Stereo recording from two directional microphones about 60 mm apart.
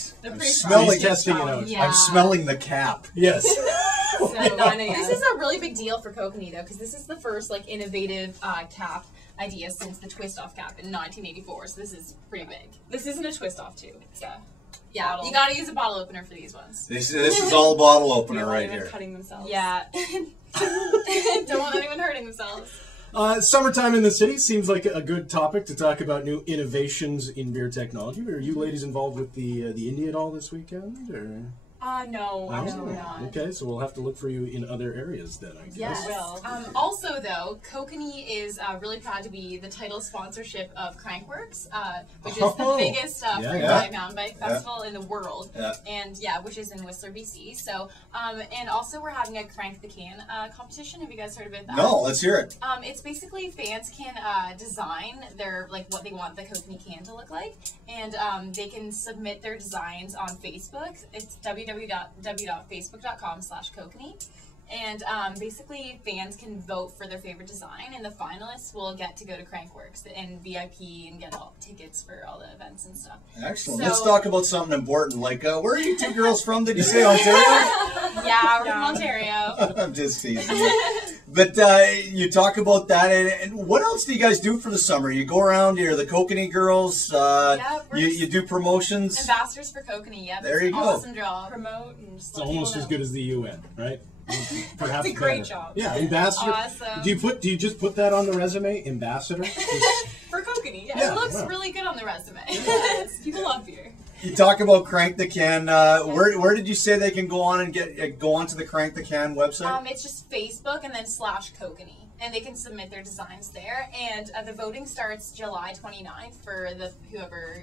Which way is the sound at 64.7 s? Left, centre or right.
Centre.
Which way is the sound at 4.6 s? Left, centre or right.
Centre.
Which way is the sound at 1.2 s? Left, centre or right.
Centre.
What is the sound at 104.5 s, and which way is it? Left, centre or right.
Speech, left.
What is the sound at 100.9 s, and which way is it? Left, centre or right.
A woman's voice, centre.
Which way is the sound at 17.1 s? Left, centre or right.
Centre.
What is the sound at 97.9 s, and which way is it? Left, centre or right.
Speech, centre.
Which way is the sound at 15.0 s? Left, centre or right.
Centre.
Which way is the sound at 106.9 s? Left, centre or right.
Centre.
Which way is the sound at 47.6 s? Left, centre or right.
Centre.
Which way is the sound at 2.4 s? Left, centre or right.
Left.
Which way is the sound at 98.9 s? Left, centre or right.
Centre.